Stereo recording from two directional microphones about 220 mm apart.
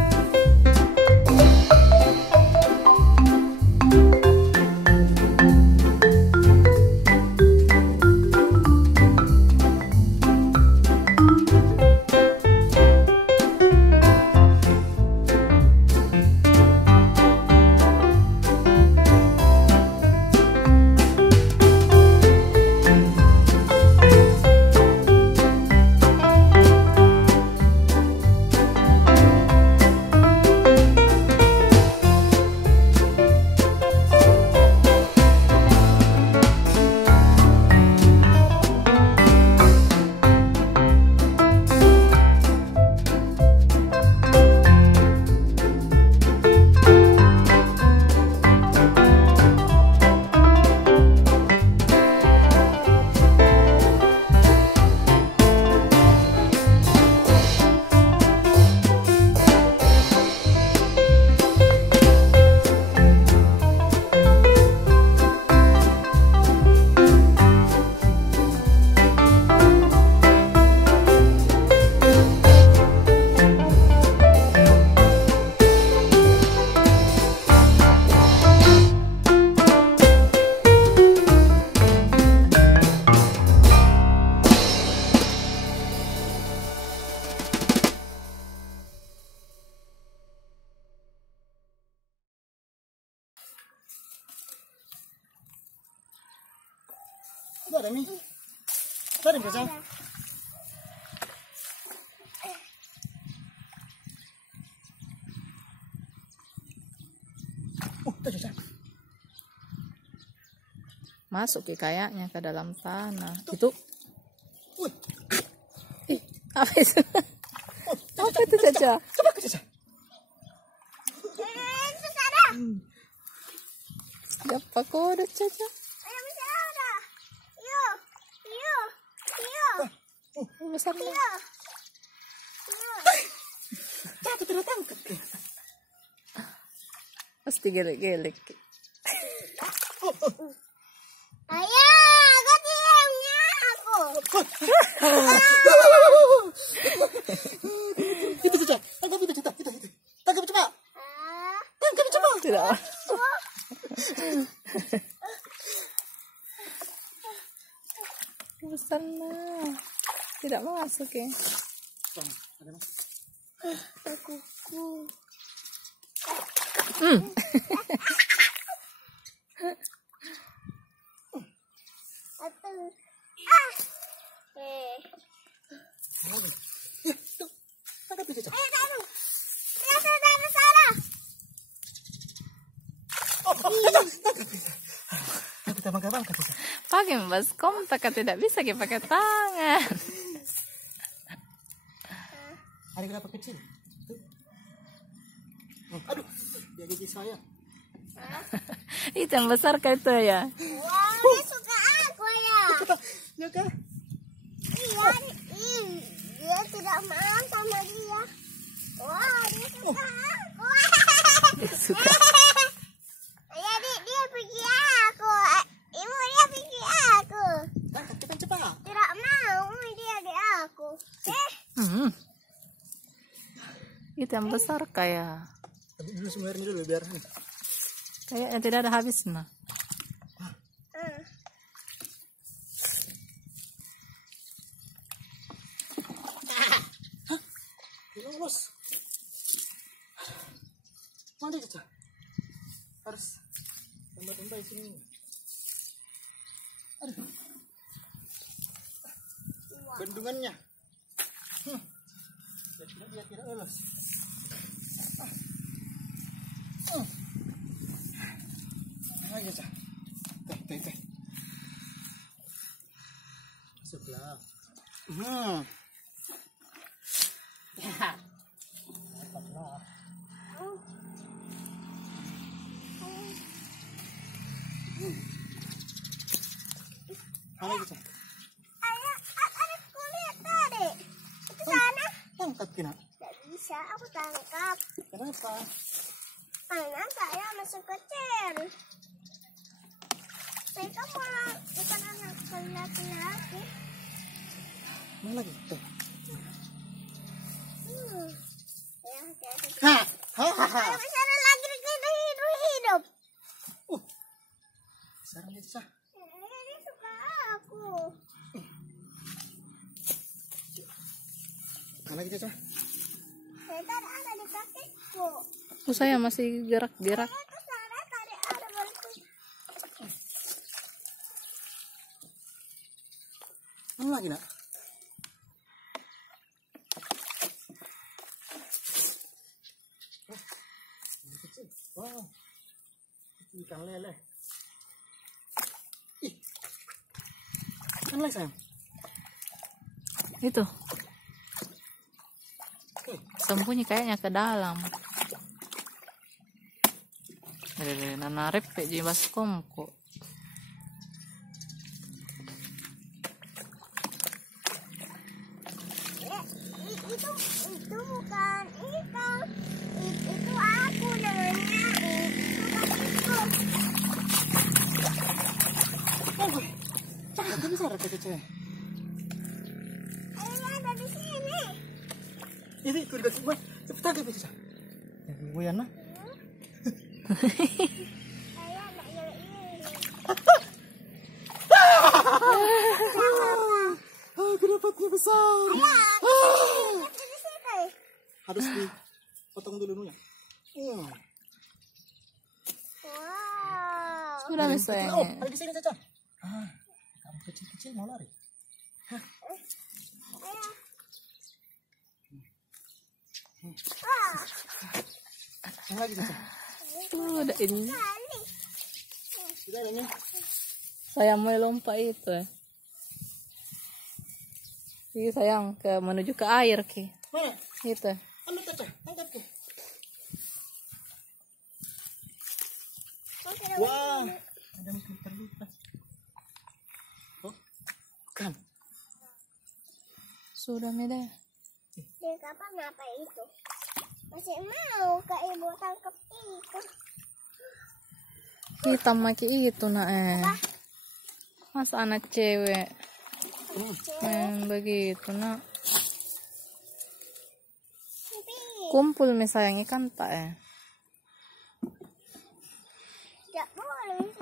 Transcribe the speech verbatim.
Ada mi? Ada mi kacang? Oh, ada kacang. Masuk ke kayaknya ke dalam tanah. Itu. Wih. Ih, apa itu? Oh, apa itu Caca? Coba ke Caca. Siapa kode Caca? Oh, besar nih. Jatuh tertangkap. Pasti gelek-gelek. Ayah, aku tiangnya aku. Itu saja. Tangkap itu Cita, itu itu. Tangkap cepat. Tangkap cepat. Tidak. Besar nah. Tidak masuk ya. Kuku. Hmm. Ah. Eh. Ya, tuh. Tangkap itu, Cak. Ayo, taruh. Ya, sudah besar. Oh, tangkap. Kita bangga-bangga, Cak. Pakai baskom, tak tidak bisa kita pakai tangan. Ada kenapa kecil? Oh, aduh, dia gigi saya. Itu yang besar kayak itu ya. Wah, wow, dia suka aku ya. Ya kah? Iya, dia tidak mau sama dia. Wah, dia suka aku. Dia suka. Ya, dia, dia pergi aku. Ibu dia pergi aku. Tangkap cepat cepat. Tidak mau dia di aku. Eh. Hmm. Itu yang besar kayak. Ambil dulu semua airnya dulu biar. Kayaknya tidak ada habis mah. Hmm. Hah? Lolos. Mana Caca? Harus tambah-tambah di sini. Aduh. Bendungannya. Hmm. Jadi dia tidak lolos. Hmm. Mana Caca? Teh, teh, teh. Masuklah. Hmm. Ya. Dapatlah. Oh. Oh. Hmm. Mana Caca? Ada ada kulit tadi. Itu sana. Tangkap kena. Tidak bisa, aku tangkap. Kenapa? Karena saya masih kecil. Saya kan mau bukan anak laki-laki. Mana gitu? Hmm. Ya, ha, ha, ha. Ayo bicara lagi kita hidup hidup. Uh, sarang itu sah. Ini suka aku. Mana gitu sah? Saya tadi ada di kakiku. Oh, saya masih gerak-gerak. Mana lagi nak? Wow, ikan lele. Ih, kan lagi sayang. Itu. Sembunyi kayaknya ke dalam. Eh, nana repek di baskomku. Itu itu bukan ikan, itu aku namanya, itu kan itu. Oh, cakap itu besar kecil. Ini ada di sini. Ini kuda semua, cepat tangkap itu sah. Yang goyang nah. Saya nak yang ini. Ah, kedapatnya besar. Harus dipotong dulu dulunya. Hmm. Wow. Sudah besar. Oh, ada di sini Caca. Ah, kamu kecil-kecil mau lari. Hah? Ayo. Ah. Yang lagi Caca. Tuh, ada ini. Sudah ada ini. Saya mau lompat itu. Ini sayang ke menuju ke air ki. Mana? Itu. Ambil Caca, angkat ke. Wah, ada mungkin terlupa. Oh, bukan. Sudah meda. Dia kapan apa itu? Masih mau ke ibu tangkap itu. Hitam maki itu nak eh. Masa anak cewek main begitu nak. Kumpul misalnya ikan tak eh.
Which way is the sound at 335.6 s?
10° left (ahead or behind).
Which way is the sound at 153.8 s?
15° right (ahead or behind).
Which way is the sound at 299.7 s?
10° right (ahead or behind).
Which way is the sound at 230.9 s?
10° left (ahead or behind).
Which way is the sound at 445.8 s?
20° left (ahead or behind).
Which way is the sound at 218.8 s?
Centre (ahead or behind).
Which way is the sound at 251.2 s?
10° right (ahead or behind).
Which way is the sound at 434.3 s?
20° right (ahead or behind).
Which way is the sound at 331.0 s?
10° right (ahead or behind).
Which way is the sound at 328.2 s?
15° right (ahead or behind).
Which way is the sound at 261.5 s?
45° left (ahead or behind).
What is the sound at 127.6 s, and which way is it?
Bathtub, 10° left (ahead or behind).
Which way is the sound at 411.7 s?
35° right (ahead or behind).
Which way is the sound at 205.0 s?
15° right (ahead or behind).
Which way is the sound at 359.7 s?
15° left (ahead or behind).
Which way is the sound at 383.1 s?
10° right (ahead or behind).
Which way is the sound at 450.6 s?
45° left (ahead or behind).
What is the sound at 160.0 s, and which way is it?
Splash, 10° left (ahead or behind).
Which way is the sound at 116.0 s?
15° right (ahead or behind).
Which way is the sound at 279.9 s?
Centre (ahead or behind).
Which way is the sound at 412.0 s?
25° right (ahead or behind).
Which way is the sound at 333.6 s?
5° right (ahead or behind).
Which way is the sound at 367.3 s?
5° right (ahead or behind).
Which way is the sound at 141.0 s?
40° left (ahead or behind).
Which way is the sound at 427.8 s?
10° right (ahead or behind).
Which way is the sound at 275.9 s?
25° left (ahead or behind).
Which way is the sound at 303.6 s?
10° right (ahead or behind).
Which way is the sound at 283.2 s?
Centre (ahead or behind).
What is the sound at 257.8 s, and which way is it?
Vehicle, 15° right (ahead or behind).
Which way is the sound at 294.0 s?
40° left (ahead or behind).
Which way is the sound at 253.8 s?
10° right (ahead or behind).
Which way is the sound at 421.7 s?
20° left (ahead or behind).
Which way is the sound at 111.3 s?
15° right (ahead or behind).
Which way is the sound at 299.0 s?
Centre (ahead or behind).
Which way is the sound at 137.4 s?
15° right (ahead or behind).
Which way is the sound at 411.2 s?
25° right (ahead or behind).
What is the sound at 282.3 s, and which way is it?
Speech, 15° right (ahead or behind).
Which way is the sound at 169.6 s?
15° right (ahead or behind).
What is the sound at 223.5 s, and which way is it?
A woman's voice, 15° right (ahead or behind).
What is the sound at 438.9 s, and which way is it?
A child's voice, 15° right (ahead or behind).